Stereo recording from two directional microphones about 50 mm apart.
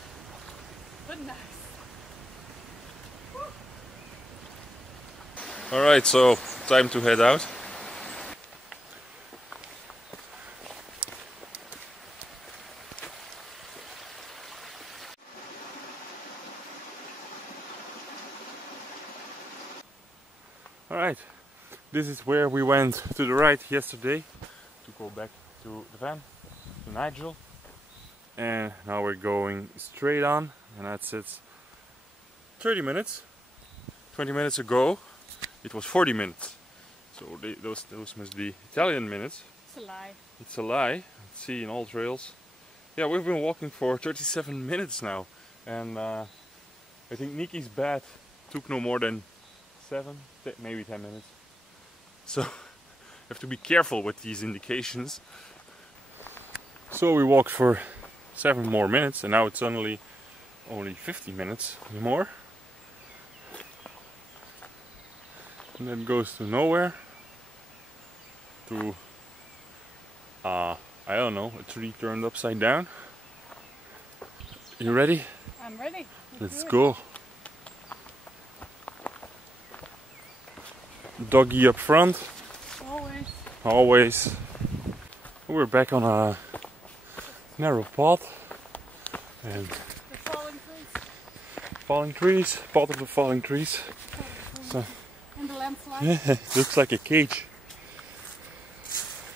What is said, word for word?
but nice. Woo. All right, so time to head out. Alright, this is where we went to the right yesterday to go back to the van, to Nigel, and now we're going straight on, and that's it. thirty minutes. twenty minutes ago it was forty minutes, so they, those, those must be Italian minutes. It's a lie. It's a lie. Let's see in all trails. Yeah, we've been walking for thirty-seven minutes now, and uh, I think Niki's bat took no more than seven, maybe ten minutes. So you have to be careful with these indications. So we walked for seven more minutes, and now it's only only fifty minutes more. And then goes to nowhere. To uh I don't know, a tree turned upside down. You ready? I'm ready. Let's, Let's go. Doggy up front. Always. Always. We're back on a narrow path. And the falling trees. Falling trees. Part of the falling trees. So, and the landslide. Yeah, it looks like a cage.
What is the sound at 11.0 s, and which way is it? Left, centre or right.
Walk, right.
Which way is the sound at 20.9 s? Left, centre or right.
Right.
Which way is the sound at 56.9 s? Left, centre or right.
Right.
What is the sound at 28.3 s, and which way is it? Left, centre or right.
Speech, right.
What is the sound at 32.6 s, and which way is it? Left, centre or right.
Speech, right.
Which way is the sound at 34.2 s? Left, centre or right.
Left.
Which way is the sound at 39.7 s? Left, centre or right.
Centre.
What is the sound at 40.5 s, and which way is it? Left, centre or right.
Speech, left.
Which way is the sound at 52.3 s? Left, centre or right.
Centre.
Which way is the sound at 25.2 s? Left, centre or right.
Centre.